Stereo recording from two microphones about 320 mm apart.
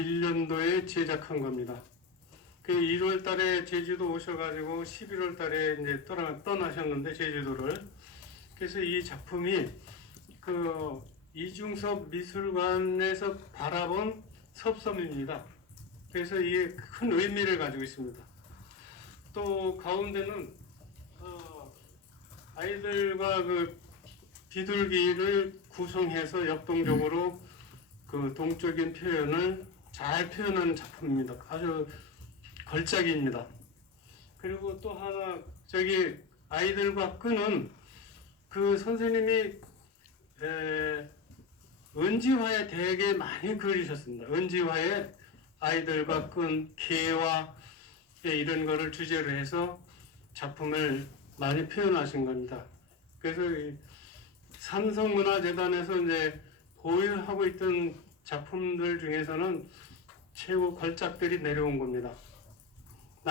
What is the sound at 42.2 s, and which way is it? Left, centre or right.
A man's voice, centre.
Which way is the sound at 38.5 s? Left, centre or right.
Centre.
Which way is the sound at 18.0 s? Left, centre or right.
Left.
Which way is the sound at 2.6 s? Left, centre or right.
Centre.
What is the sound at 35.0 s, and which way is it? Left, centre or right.
Speech, centre.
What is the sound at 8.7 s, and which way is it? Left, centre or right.
A man's voice, centre.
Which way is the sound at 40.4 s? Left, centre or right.
Centre.